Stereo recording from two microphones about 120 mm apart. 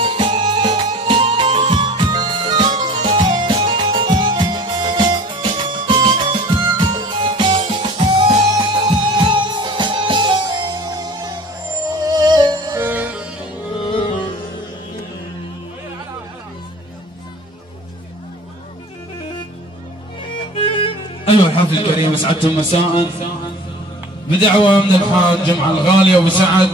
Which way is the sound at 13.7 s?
45° left (ahead or behind).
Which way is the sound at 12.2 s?
35° right (ahead or behind).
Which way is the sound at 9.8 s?
45° right (ahead or behind).